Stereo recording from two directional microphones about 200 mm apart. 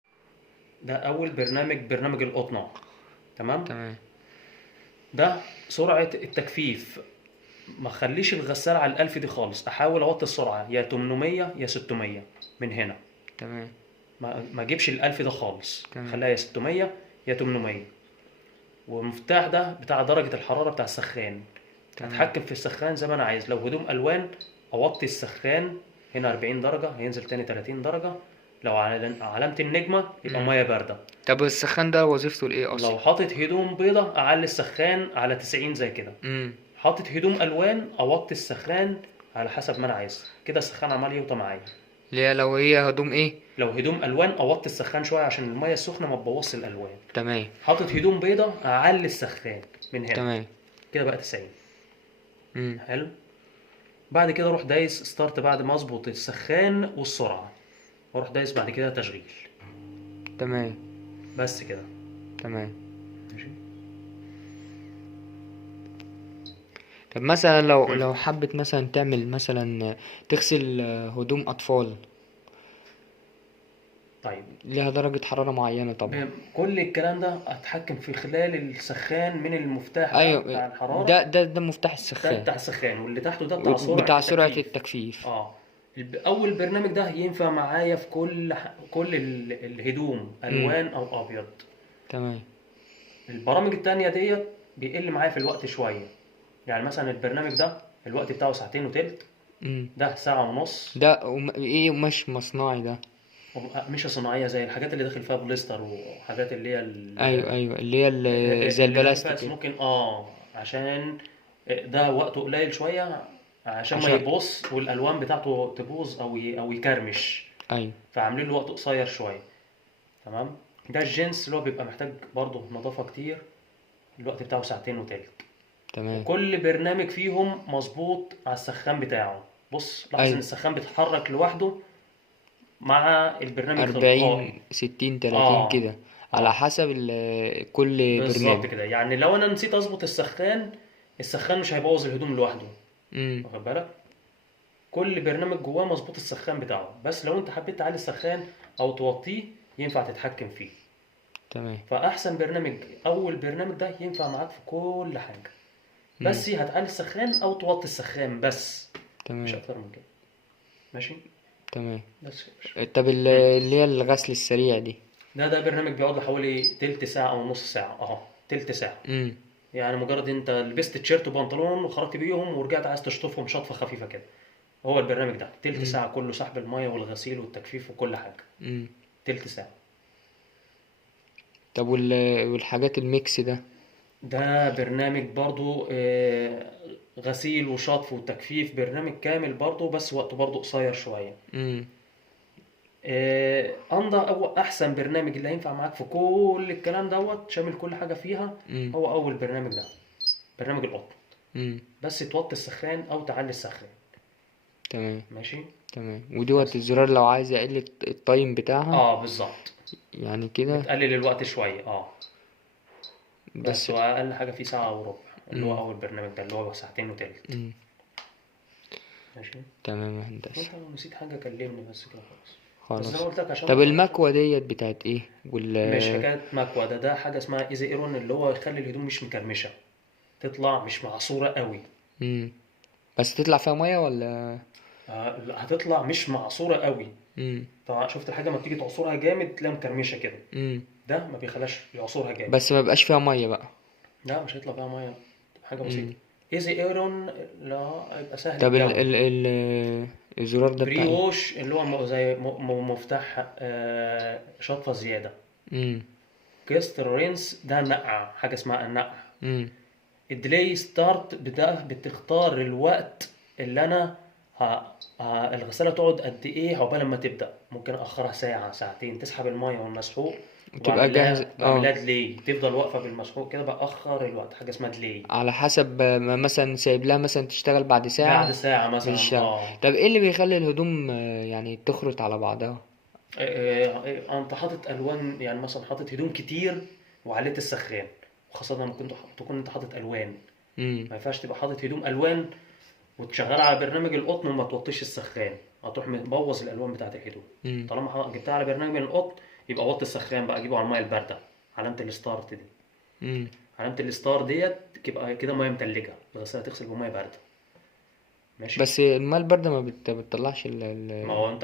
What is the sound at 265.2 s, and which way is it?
A man's voice, 55° left (ahead or behind).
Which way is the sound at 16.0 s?
55° left (ahead or behind).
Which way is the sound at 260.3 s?
55° left (ahead or behind).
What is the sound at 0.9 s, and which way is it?
Speech, 60° left (ahead or behind).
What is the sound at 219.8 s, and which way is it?
Speech, 35° left (ahead or behind).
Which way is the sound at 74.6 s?
35° left (ahead or behind).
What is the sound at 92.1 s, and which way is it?
Speech, 35° left (ahead or behind).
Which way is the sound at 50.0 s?
Centre (ahead or behind).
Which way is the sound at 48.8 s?
50° left (ahead or behind).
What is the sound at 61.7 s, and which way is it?
Speech, 60° left (ahead or behind).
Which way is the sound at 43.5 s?
55° left (ahead or behind).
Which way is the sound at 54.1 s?
55° left (ahead or behind).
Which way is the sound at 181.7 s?
40° left (ahead or behind).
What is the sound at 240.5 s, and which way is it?
A man's voice, 50° left (ahead or behind).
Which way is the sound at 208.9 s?
55° left (ahead or behind).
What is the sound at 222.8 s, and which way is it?
Speech, 40° left (ahead or behind).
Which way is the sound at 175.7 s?
50° left (ahead or behind).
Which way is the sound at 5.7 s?
60° left (ahead or behind).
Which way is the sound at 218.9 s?
20° left (ahead or behind).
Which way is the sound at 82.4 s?
60° left (ahead or behind).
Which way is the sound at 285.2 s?
45° left (ahead or behind).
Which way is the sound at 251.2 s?
50° left (ahead or behind).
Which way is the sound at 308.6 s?
40° left (ahead or behind).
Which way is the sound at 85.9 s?
50° left (ahead or behind).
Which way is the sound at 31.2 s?
5° left (ahead or behind).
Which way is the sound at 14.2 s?
60° left (ahead or behind).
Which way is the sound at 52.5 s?
10° right (ahead or behind).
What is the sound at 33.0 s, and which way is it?
Speech, 55° left (ahead or behind).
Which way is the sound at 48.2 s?
80° left.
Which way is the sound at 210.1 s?
40° left (ahead or behind).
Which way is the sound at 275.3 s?
40° left (ahead or behind).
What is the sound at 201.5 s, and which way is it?
Speech, 45° left (ahead or behind).